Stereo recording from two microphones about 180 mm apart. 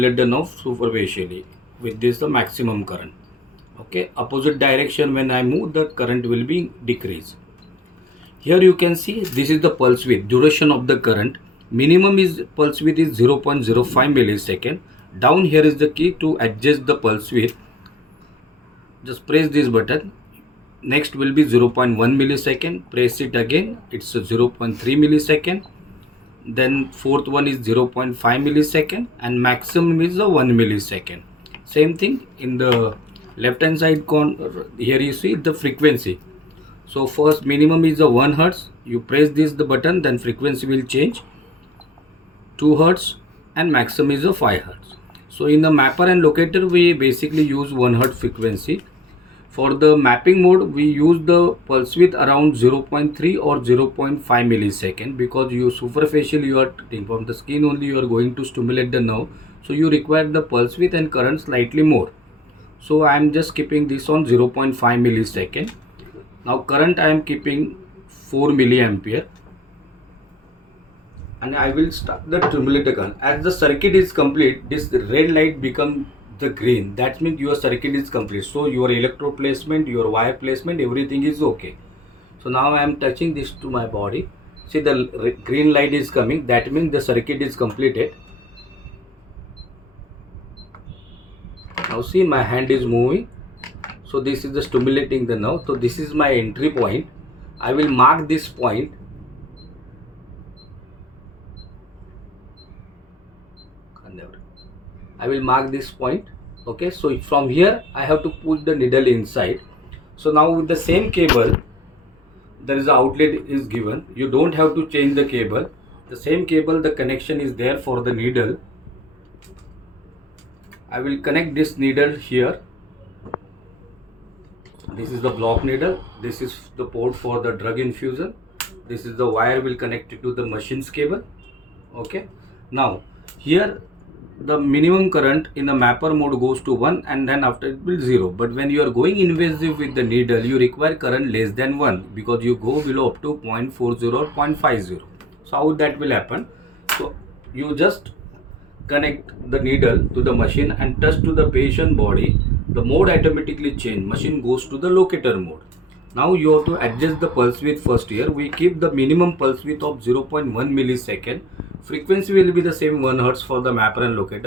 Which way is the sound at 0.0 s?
50° right (ahead or behind).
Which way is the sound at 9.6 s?
60° right (ahead or behind).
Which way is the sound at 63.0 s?
55° right (ahead or behind).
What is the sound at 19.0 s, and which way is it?
Speech, 55° right (ahead or behind).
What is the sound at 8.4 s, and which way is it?
Speech, 45° right (ahead or behind).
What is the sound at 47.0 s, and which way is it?
Speech, 60° right (ahead or behind).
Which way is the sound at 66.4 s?
55° right (ahead or behind).